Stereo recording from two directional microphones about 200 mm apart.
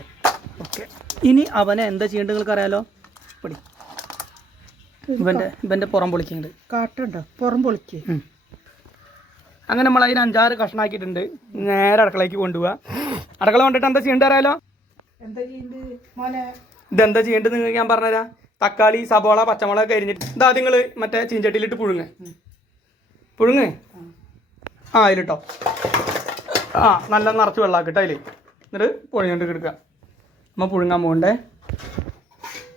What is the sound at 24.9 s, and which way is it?
Speech, 5° left (ahead or behind).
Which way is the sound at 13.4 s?
Centre (ahead or behind).